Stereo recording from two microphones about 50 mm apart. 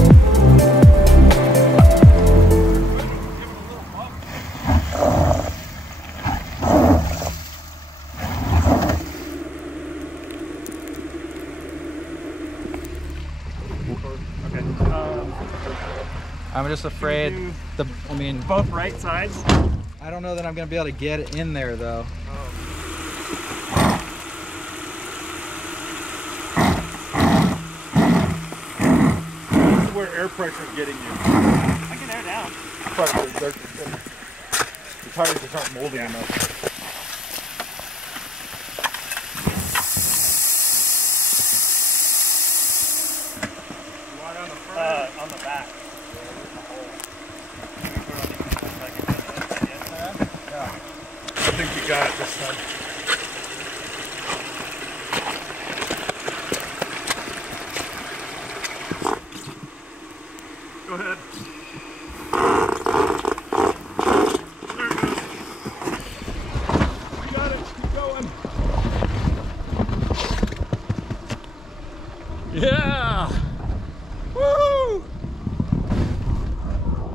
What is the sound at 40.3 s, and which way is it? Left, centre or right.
Engine, left.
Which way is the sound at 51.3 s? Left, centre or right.
Right.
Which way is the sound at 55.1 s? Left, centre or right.
Right.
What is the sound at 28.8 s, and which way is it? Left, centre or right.
Vehicle, right.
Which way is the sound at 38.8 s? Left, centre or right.
Centre.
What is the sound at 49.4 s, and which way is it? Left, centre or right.
Run, centre.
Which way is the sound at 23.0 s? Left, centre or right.
Centre.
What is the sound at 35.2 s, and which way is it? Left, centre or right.
Speech, centre.